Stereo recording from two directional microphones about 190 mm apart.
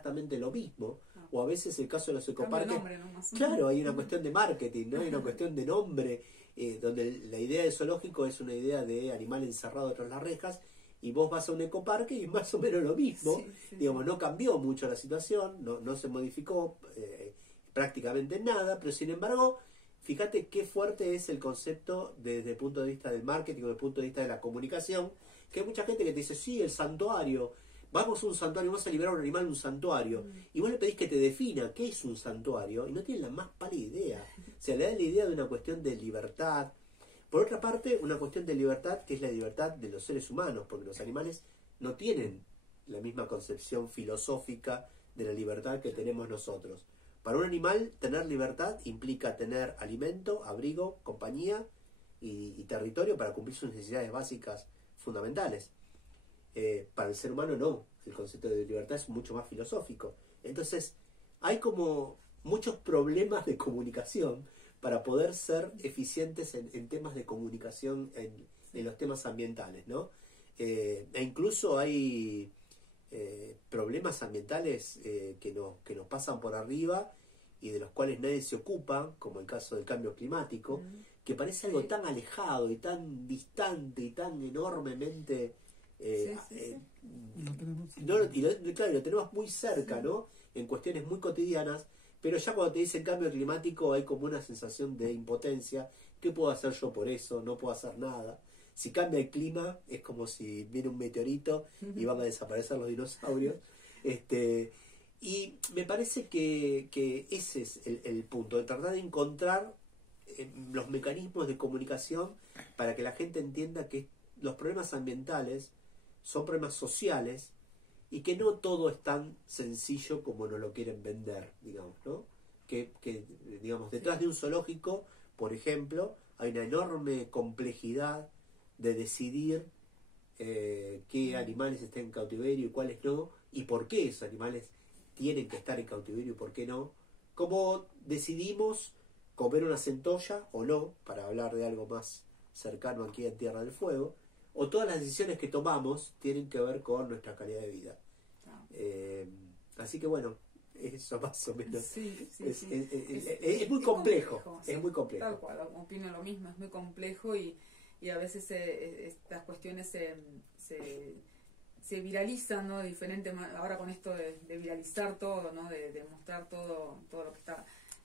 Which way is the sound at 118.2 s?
25° left (ahead or behind).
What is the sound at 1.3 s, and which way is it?
Speech, 25° left (ahead or behind).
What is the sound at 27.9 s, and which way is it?
Speech, 25° left (ahead or behind).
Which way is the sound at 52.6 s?
25° left (ahead or behind).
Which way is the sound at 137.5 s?
25° left (ahead or behind).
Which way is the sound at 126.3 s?
25° left (ahead or behind).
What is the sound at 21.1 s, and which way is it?
Speech, 25° left (ahead or behind).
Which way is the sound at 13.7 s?
25° left (ahead or behind).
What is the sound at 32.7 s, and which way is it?
Speech, 25° left (ahead or behind).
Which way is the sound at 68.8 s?
25° left (ahead or behind).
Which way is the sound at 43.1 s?
25° left (ahead or behind).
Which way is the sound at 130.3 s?
25° left (ahead or behind).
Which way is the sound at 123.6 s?
25° left (ahead or behind).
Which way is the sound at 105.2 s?
25° left (ahead or behind).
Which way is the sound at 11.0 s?
25° left (ahead or behind).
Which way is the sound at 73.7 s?
25° left (ahead or behind).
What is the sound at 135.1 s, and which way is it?
Speech, 25° left (ahead or behind).